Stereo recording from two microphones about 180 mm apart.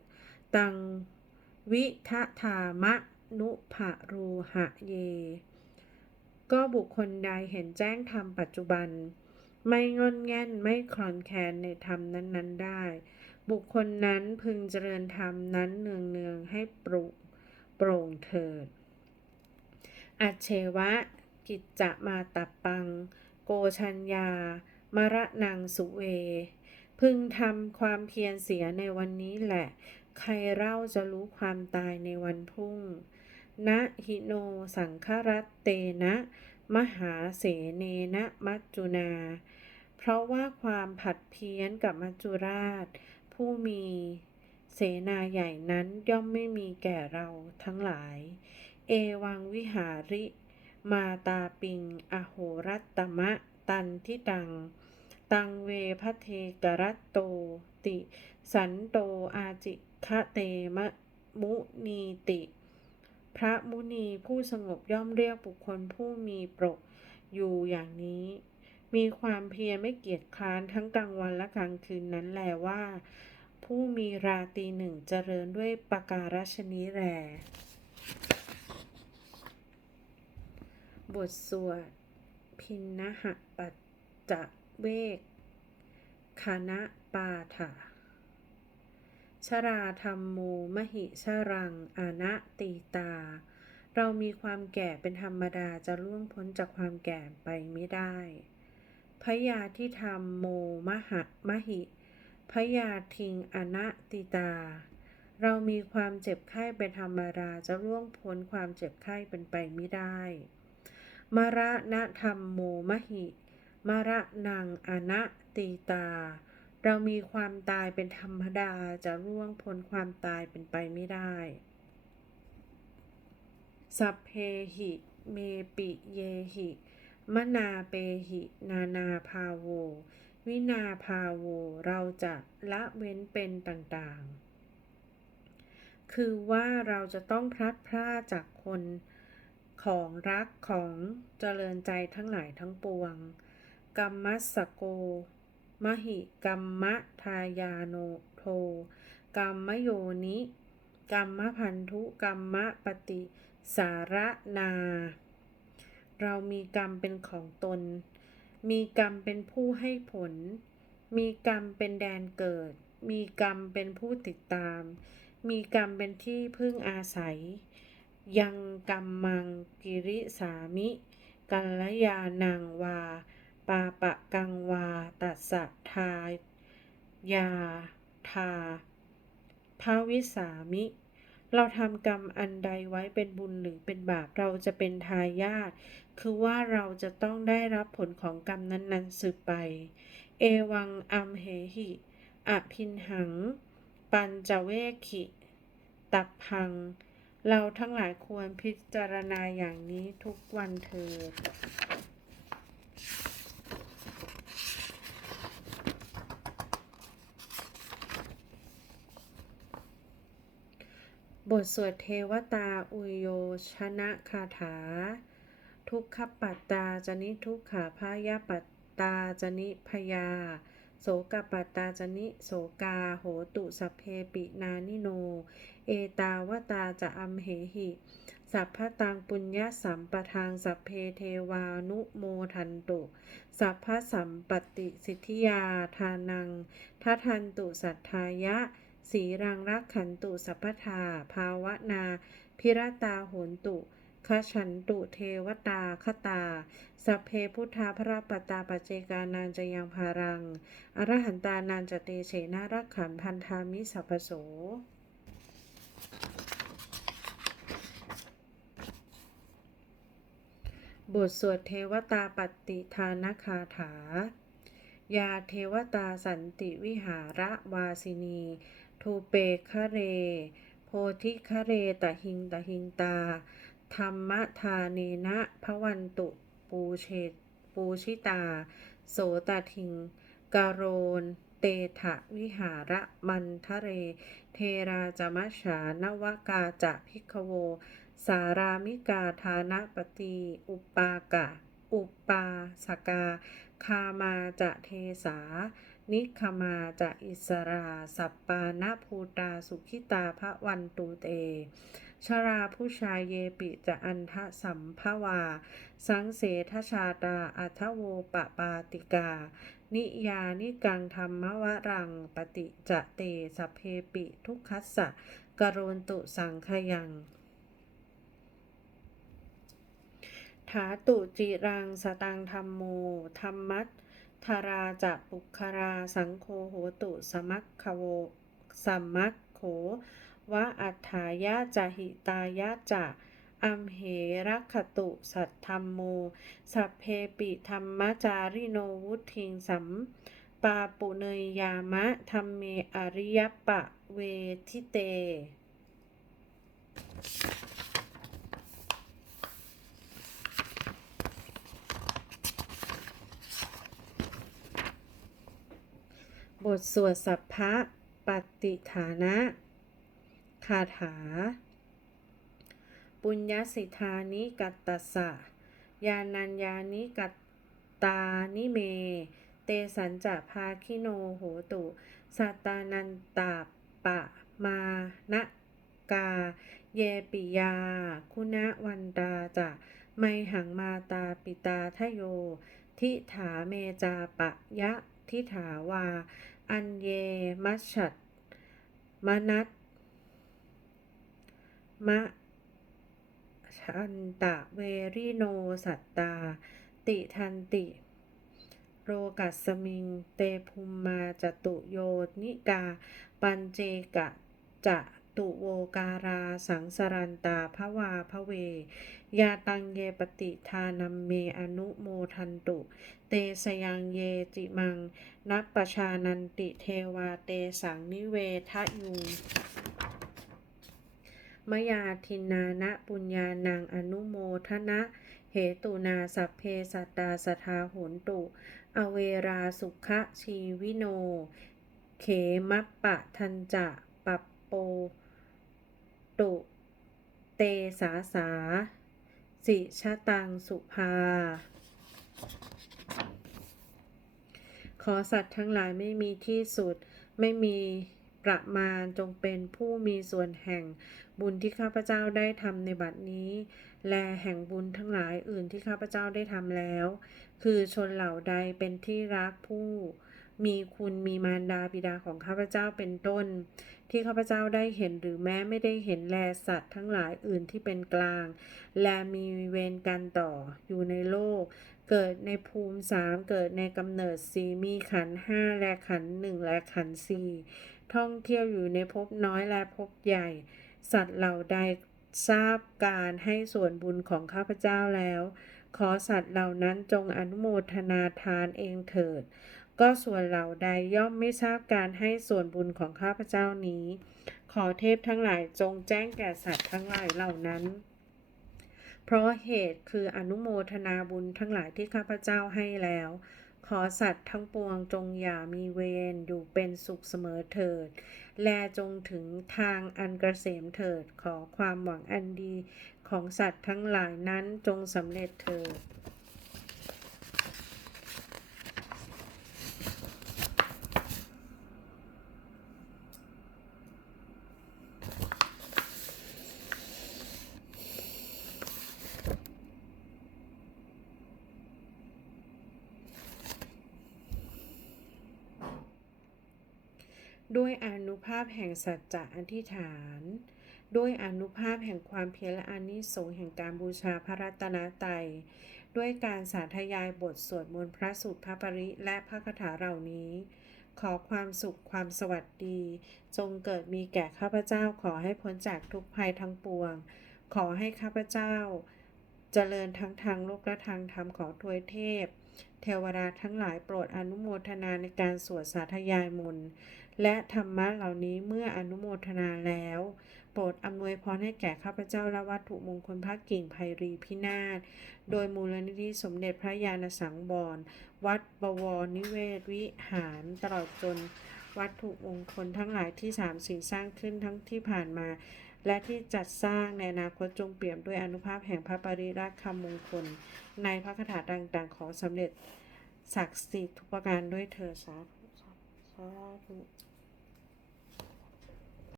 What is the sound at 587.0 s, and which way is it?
A woman's voice, centre (ahead or behind).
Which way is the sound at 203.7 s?
10° right (ahead or behind).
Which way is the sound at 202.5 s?
40° right (ahead or behind).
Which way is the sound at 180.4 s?
Centre (ahead or behind).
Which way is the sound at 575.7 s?
5° left (ahead or behind).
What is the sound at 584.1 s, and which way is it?
A woman's voice, centre (ahead or behind).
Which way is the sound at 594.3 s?
Centre (ahead or behind).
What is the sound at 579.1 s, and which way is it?
A woman's voice, 5° left (ahead or behind).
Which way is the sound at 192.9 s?
Centre (ahead or behind).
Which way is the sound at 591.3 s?
Centre (ahead or behind).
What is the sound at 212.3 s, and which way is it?
A woman's voice, 5° left (ahead or behind).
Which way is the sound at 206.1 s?
25° right (ahead or behind).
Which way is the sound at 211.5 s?
25° left (ahead or behind).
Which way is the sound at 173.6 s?
Centre (ahead or behind).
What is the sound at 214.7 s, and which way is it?
A woman's voice, 5° left (ahead or behind).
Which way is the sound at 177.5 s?
Centre (ahead or behind).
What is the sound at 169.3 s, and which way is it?
A woman's voice, centre (ahead or behind).